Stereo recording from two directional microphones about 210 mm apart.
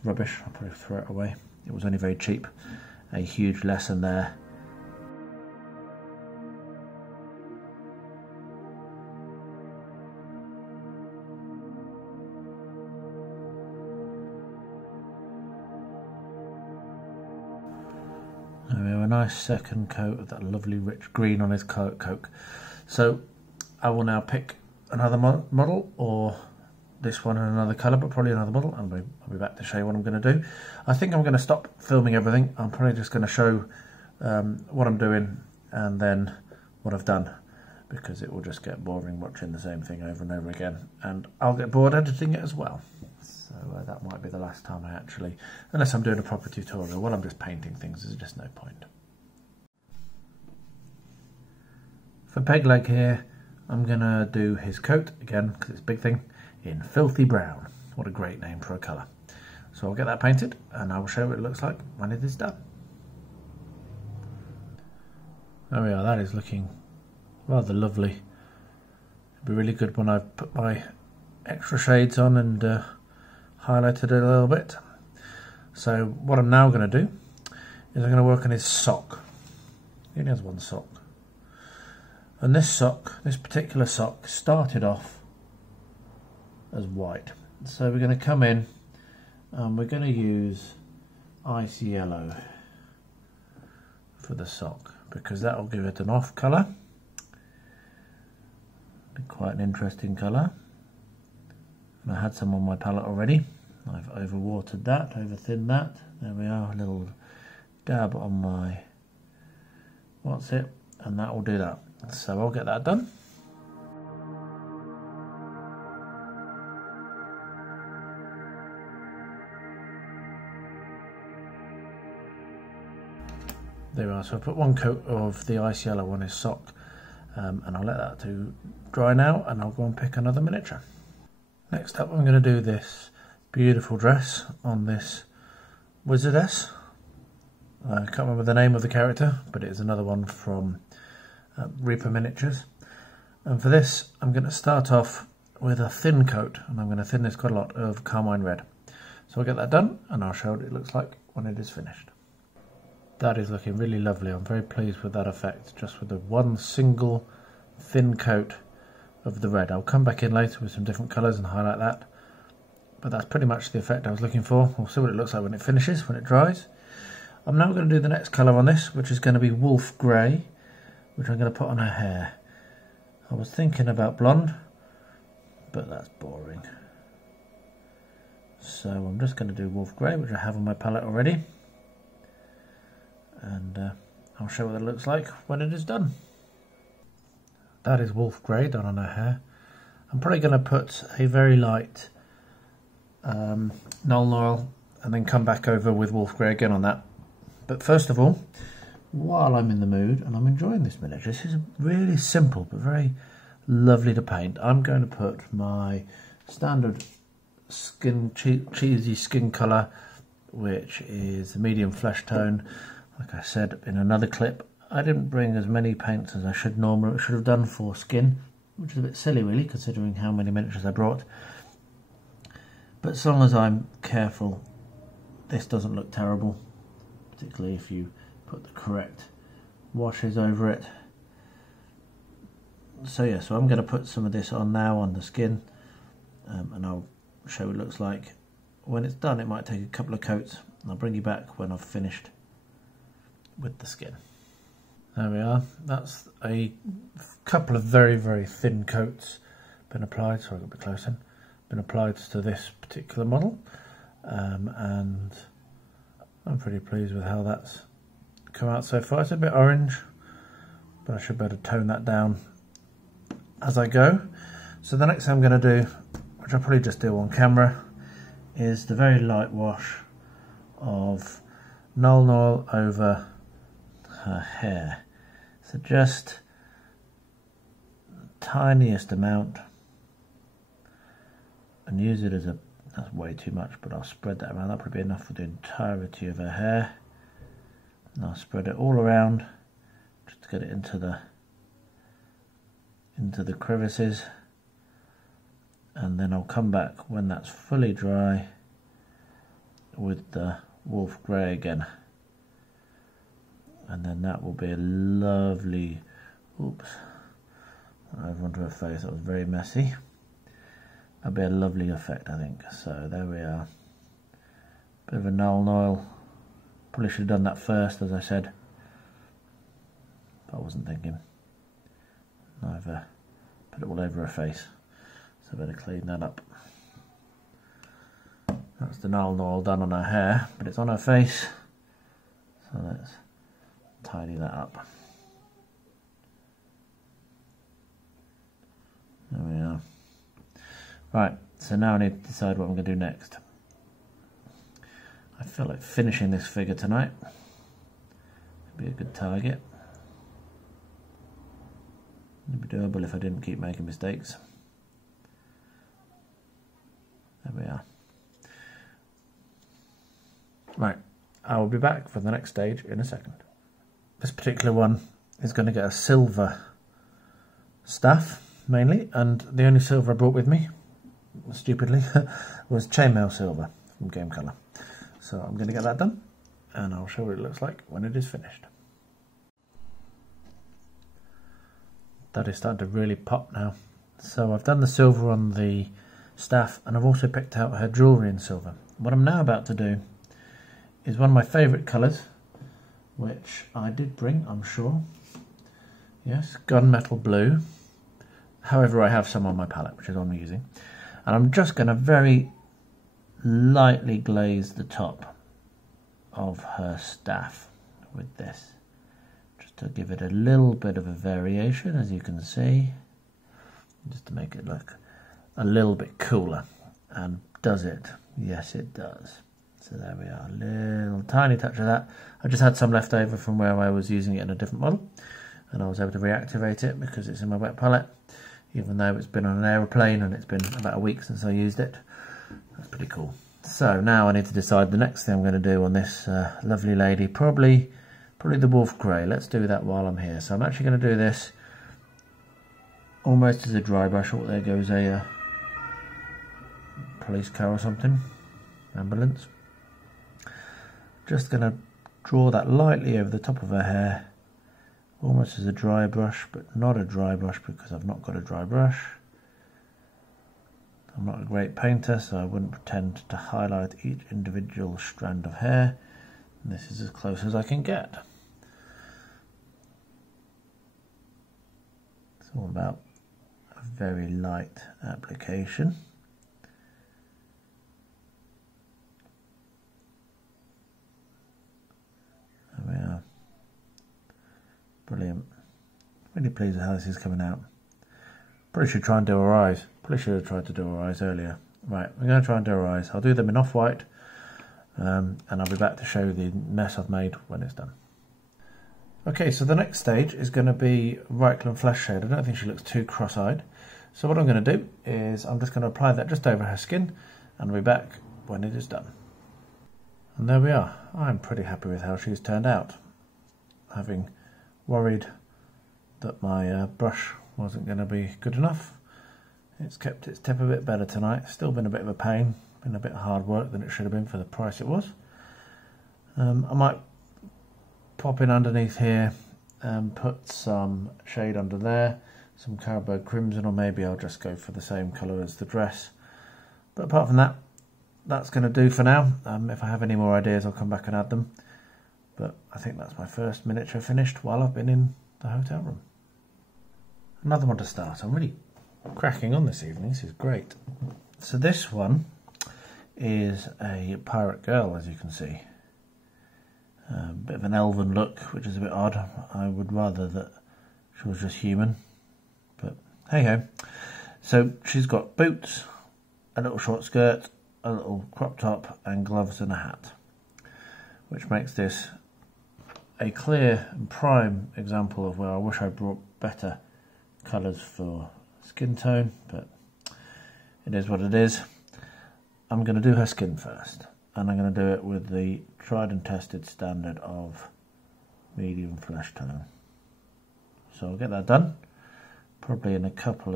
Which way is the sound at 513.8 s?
10° right (ahead or behind).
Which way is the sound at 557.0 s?
5° right (ahead or behind).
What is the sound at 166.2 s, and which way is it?
Speech, centre (ahead or behind).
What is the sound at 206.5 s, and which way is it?
Speech, 30° left (ahead or behind).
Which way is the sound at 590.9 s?
10° right (ahead or behind).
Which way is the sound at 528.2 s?
10° right (ahead or behind).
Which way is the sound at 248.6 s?
10° right (ahead or behind).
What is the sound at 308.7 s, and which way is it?
Speech, 20° right (ahead or behind).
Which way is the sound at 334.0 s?
Centre (ahead or behind).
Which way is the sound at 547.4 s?
10° right (ahead or behind).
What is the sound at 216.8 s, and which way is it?
Speech, 5° left (ahead or behind).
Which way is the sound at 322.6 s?
5° right (ahead or behind).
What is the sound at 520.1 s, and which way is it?
Speech, 5° right (ahead or behind).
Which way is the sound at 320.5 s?
5° right (ahead or behind).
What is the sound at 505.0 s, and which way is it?
Speech, 20° right (ahead or behind).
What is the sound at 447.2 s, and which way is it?
Speech, 10° left (ahead or behind).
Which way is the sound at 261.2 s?
10° right (ahead or behind).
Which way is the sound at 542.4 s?
10° right (ahead or behind).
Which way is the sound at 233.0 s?
Centre (ahead or behind).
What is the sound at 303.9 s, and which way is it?
Speech, 5° right (ahead or behind).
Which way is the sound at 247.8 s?
30° right (ahead or behind).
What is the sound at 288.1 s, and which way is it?
Speech, 5° right (ahead or behind).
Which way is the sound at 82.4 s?
5° left (ahead or behind).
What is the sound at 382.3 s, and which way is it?
Speech, 10° right (ahead or behind).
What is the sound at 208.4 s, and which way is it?
Speech, centre (ahead or behind).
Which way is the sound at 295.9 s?
5° right (ahead or behind).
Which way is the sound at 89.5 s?
25° left (ahead or behind).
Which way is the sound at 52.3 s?
10° right (ahead or behind).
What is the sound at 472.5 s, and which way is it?
Speech, 10° right (ahead or behind).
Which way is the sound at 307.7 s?
15° right (ahead or behind).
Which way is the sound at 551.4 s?
10° right (ahead or behind).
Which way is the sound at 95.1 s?
5° right (ahead or behind).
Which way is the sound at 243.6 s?
Centre (ahead or behind).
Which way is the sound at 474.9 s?
10° right (ahead or behind).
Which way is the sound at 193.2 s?
5° left (ahead or behind).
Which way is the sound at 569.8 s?
10° right (ahead or behind).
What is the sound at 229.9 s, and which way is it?
Speech, 15° left (ahead or behind).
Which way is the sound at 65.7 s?
Centre (ahead or behind).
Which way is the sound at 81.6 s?
Centre (ahead or behind).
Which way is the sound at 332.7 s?
5° right (ahead or behind).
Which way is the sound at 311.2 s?
10° right (ahead or behind).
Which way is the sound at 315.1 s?
5° right (ahead or behind).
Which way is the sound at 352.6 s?
Centre (ahead or behind).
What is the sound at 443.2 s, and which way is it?
Speech, 5° left (ahead or behind).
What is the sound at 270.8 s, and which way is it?
Speech, 15° right (ahead or behind).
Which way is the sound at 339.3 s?
Centre (ahead or behind).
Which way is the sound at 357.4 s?
Centre (ahead or behind).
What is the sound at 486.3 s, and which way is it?
Speech, 10° right (ahead or behind).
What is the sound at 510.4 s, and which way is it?
Speech, 5° right (ahead or behind).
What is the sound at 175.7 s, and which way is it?
Speech, 10° left (ahead or behind).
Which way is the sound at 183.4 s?
10° left (ahead or behind).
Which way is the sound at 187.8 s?
5° right (ahead or behind).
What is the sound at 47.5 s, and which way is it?
Speech, centre (ahead or behind).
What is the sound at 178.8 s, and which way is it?
Speech, 5° left (ahead or behind).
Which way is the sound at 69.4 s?
Centre (ahead or behind).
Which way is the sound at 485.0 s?
10° right (ahead or behind).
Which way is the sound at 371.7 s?
15° right (ahead or behind).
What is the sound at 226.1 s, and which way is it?
Speech, 25° left (ahead or behind).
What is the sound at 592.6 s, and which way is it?
Speech, 5° right (ahead or behind).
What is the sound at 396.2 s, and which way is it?
Speech, 15° left (ahead or behind).